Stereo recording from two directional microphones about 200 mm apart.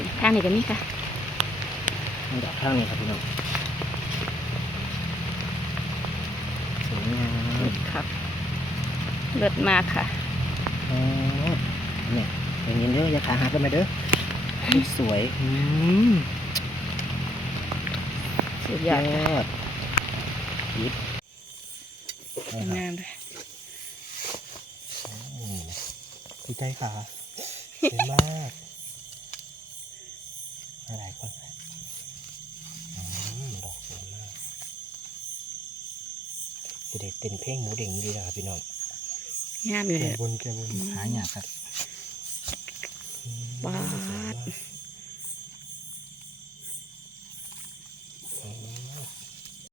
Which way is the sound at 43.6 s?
10° left (ahead or behind).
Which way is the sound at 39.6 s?
10° left (ahead or behind).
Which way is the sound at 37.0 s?
30° right (ahead or behind).